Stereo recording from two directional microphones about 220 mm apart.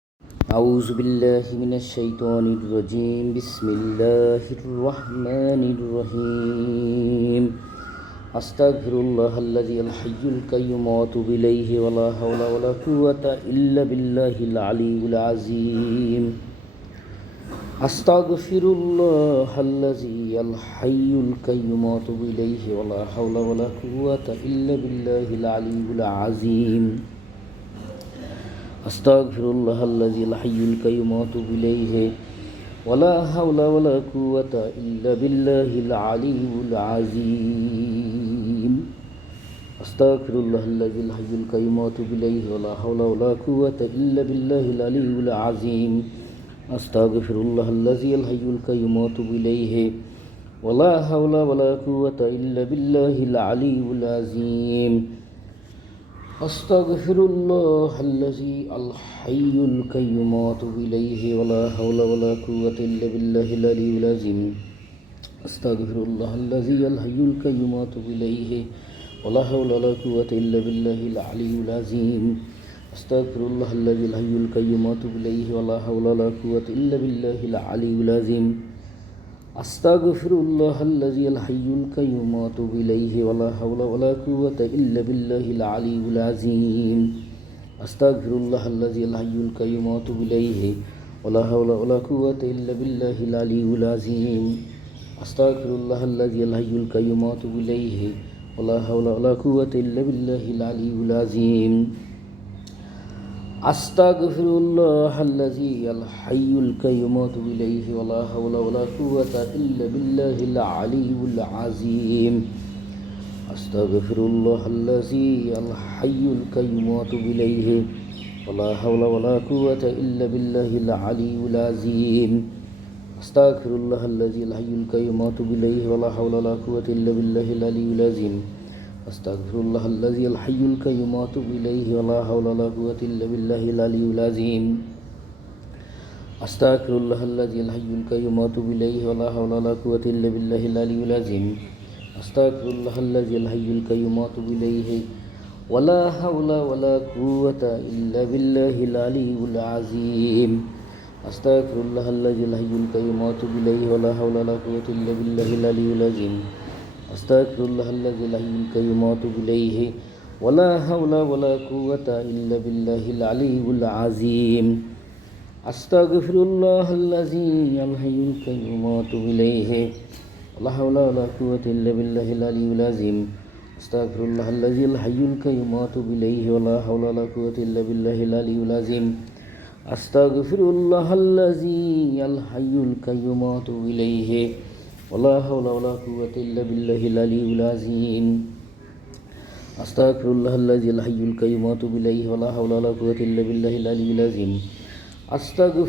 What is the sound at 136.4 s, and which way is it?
A man's voice, 15° left (ahead or behind).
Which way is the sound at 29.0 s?
10° left (ahead or behind).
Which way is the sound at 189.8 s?
15° left (ahead or behind).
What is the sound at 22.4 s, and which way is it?
A man's voice, 20° left (ahead or behind).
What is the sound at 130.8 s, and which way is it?
A man's voice, 20° left (ahead or behind).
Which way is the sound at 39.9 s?
15° left (ahead or behind).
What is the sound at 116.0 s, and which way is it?
Speech, 15° left (ahead or behind).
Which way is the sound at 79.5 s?
15° left (ahead or behind).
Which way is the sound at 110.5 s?
15° left (ahead or behind).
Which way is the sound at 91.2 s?
10° left (ahead or behind).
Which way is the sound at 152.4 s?
10° left (ahead or behind).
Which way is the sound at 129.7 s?
15° left (ahead or behind).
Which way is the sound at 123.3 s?
15° left (ahead or behind).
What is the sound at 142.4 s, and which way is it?
A man's voice, 25° left (ahead or behind).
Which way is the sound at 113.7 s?
20° left (ahead or behind).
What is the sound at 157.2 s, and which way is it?
A man's voice, 15° left (ahead or behind).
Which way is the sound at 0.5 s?
15° left (ahead or behind).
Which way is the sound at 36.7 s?
15° left (ahead or behind).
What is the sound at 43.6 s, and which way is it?
Speech, 15° left (ahead or behind).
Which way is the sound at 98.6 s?
15° left (ahead or behind).